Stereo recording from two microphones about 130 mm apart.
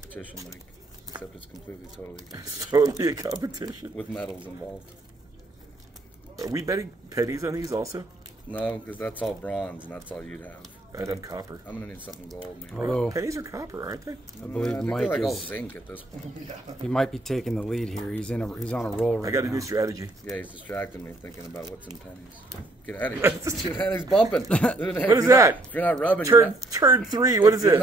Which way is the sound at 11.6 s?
15° left (ahead or behind).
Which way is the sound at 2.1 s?
25° right (ahead or behind).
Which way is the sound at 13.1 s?
25° right (ahead or behind).